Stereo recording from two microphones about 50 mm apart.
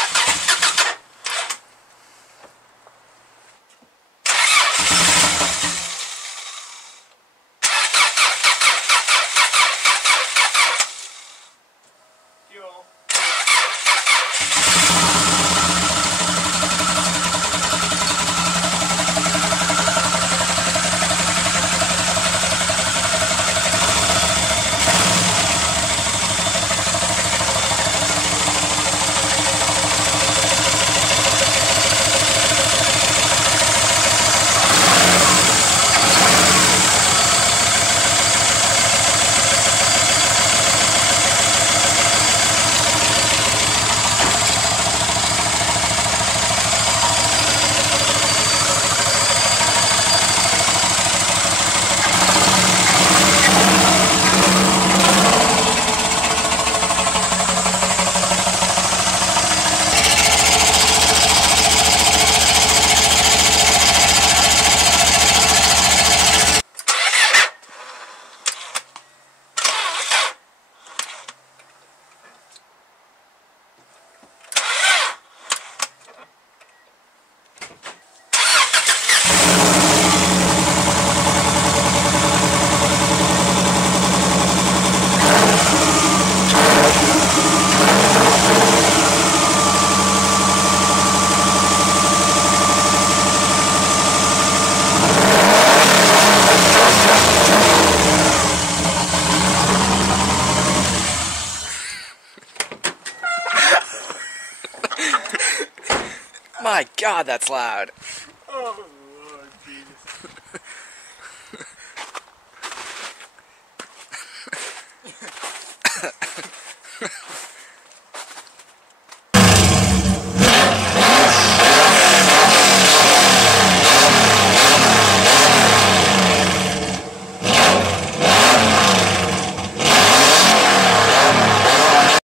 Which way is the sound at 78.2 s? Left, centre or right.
Centre.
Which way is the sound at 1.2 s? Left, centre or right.
Centre.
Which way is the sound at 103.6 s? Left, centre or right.
Right.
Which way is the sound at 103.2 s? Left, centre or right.
Right.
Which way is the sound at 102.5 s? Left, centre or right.
Right.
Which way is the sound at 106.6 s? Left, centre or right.
Centre.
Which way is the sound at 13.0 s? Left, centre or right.
Centre.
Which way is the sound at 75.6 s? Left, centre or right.
Centre.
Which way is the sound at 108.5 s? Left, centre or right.
Right.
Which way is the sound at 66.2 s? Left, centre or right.
Centre.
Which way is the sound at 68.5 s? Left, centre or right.
Centre.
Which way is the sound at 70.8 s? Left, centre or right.
Centre.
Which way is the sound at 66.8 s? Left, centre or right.
Centre.